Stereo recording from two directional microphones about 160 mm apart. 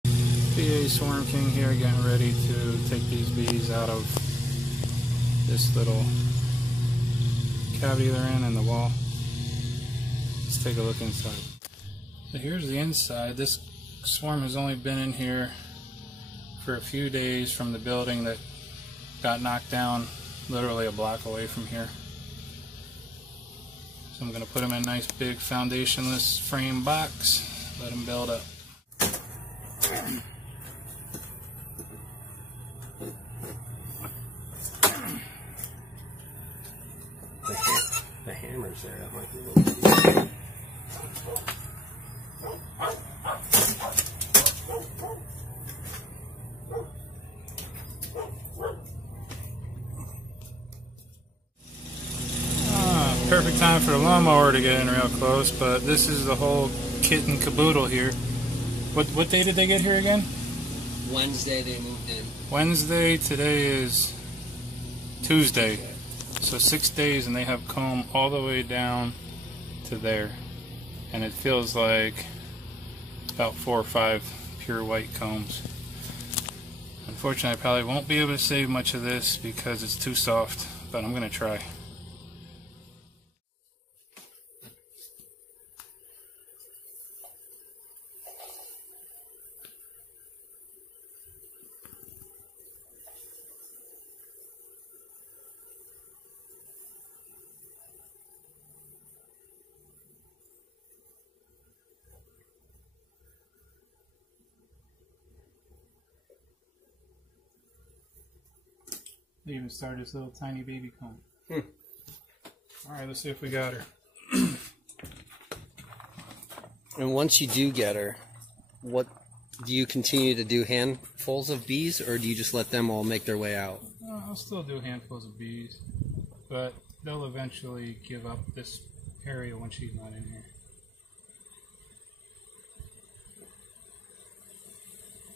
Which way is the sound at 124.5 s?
10° right (ahead or behind).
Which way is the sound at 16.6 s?
15° right (ahead or behind).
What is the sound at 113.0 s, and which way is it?
Speech, 5° left (ahead or behind).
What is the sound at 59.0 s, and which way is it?
Speech, 25° right (ahead or behind).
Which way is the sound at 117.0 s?
5° right (ahead or behind).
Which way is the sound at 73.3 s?
10° right (ahead or behind).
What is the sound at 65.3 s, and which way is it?
Speech, 10° right (ahead or behind).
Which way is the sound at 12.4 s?
10° right (ahead or behind).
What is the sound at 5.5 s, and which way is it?
Speech, centre (ahead or behind).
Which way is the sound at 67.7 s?
5° right (ahead or behind).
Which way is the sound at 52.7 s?
5° right (ahead or behind).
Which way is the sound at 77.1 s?
10° right (ahead or behind).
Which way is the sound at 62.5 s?
15° right (ahead or behind).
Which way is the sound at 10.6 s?
5° right (ahead or behind).